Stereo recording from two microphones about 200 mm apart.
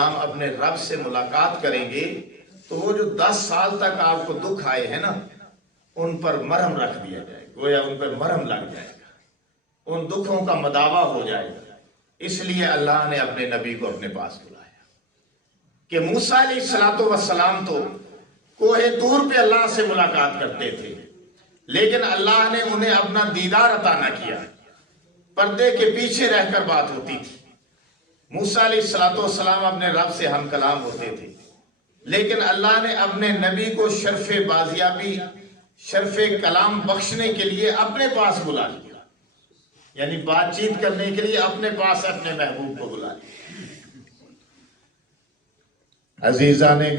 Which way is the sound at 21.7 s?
50° right (ahead or behind).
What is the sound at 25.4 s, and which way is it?
A man's voice, 45° right (ahead or behind).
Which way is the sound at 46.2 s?
50° right (ahead or behind).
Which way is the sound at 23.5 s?
45° right (ahead or behind).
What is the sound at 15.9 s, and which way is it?
A man's voice, 45° right (ahead or behind).